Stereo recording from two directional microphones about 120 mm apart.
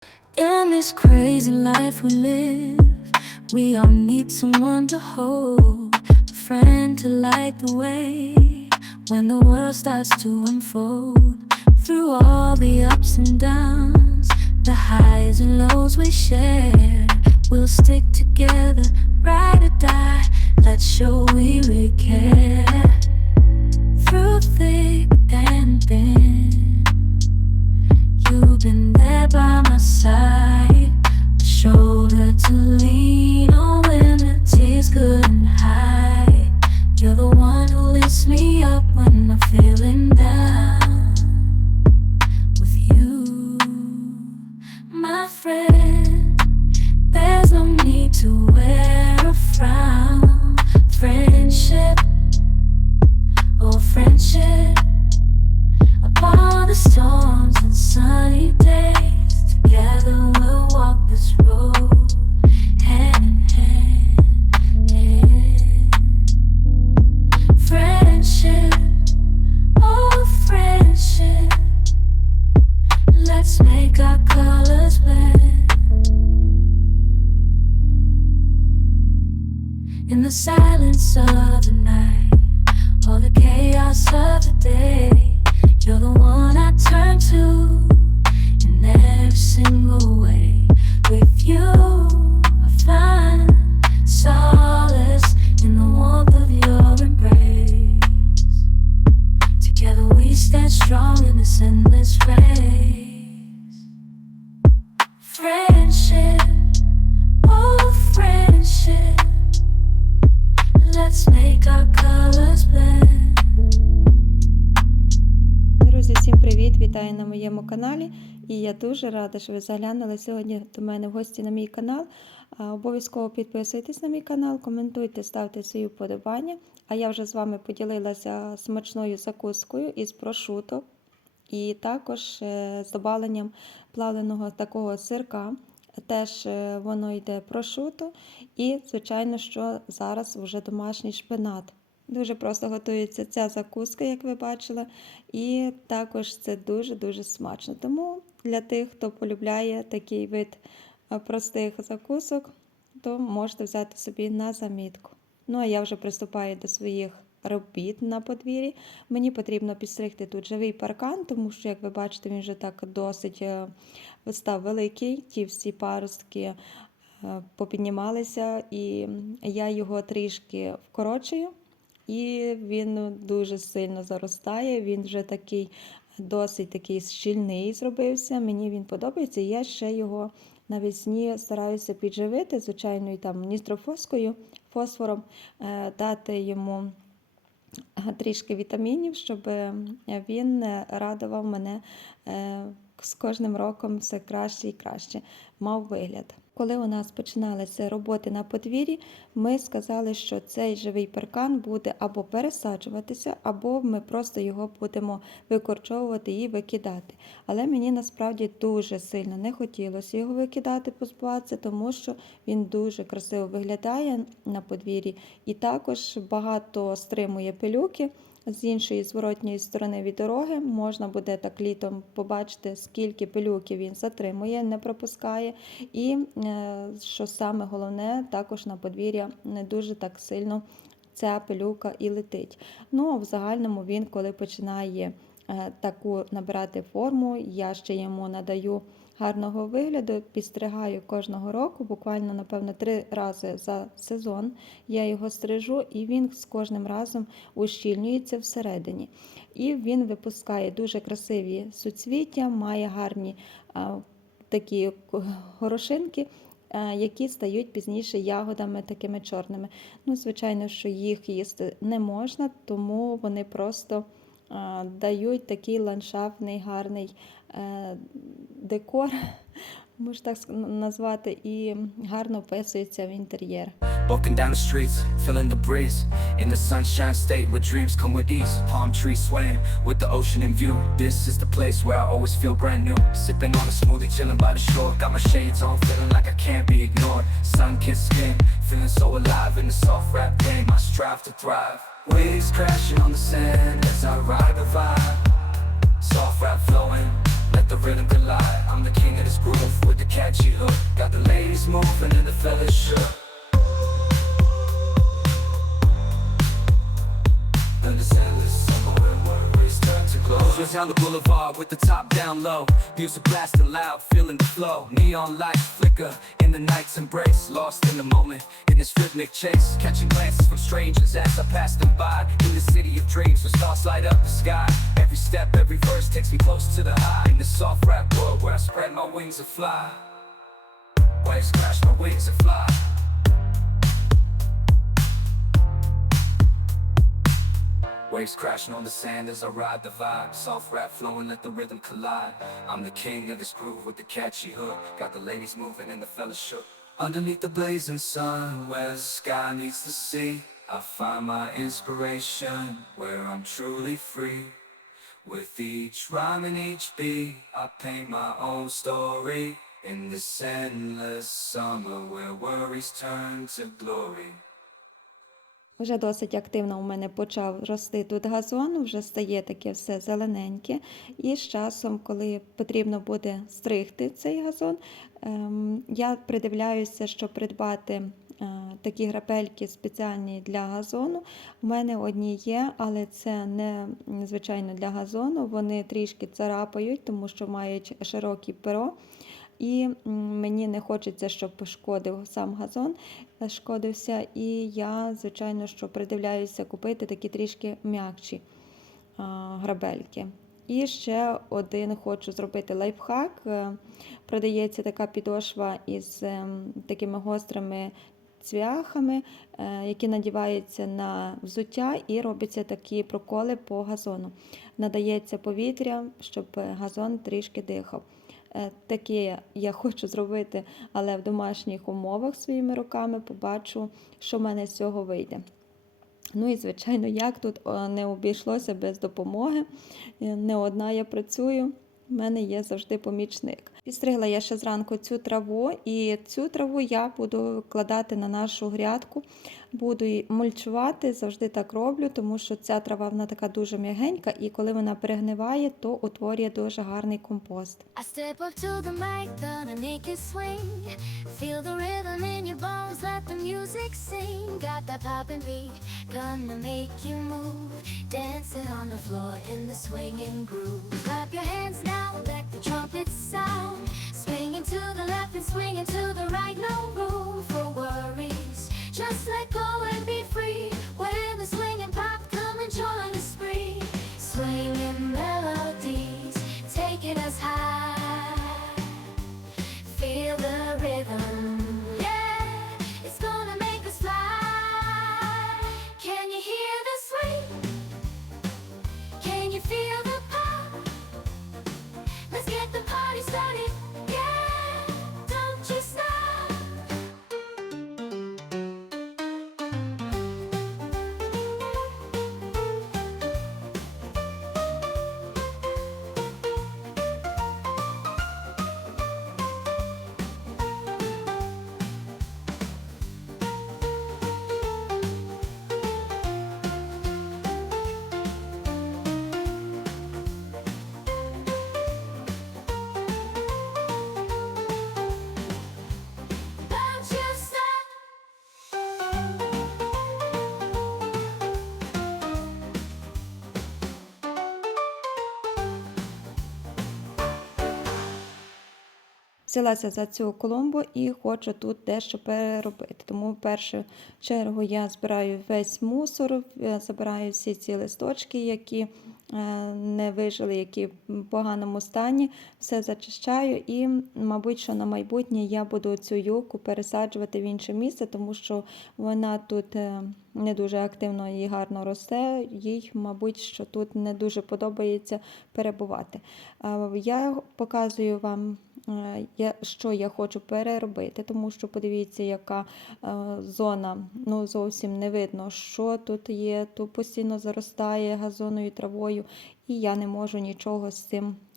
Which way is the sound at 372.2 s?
45° left (ahead or behind).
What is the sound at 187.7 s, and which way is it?
Speech, 50° left (ahead or behind).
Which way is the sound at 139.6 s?
45° left (ahead or behind).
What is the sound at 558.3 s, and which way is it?
Speech, 45° left (ahead or behind).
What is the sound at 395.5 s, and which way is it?
Speech, 40° left (ahead or behind).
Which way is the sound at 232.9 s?
45° left (ahead or behind).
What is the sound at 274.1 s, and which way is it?
Speech, centre (ahead or behind).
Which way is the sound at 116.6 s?
50° left (ahead or behind).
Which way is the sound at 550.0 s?
50° left (ahead or behind).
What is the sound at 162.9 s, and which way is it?
A woman's voice, 50° left (ahead or behind).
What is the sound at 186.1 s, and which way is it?
Speech, 50° left (ahead or behind).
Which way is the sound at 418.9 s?
45° left (ahead or behind).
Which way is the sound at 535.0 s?
Centre (ahead or behind).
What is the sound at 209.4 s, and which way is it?
Speech, 45° left (ahead or behind).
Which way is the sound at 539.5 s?
50° left (ahead or behind).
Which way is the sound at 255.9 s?
45° left (ahead or behind).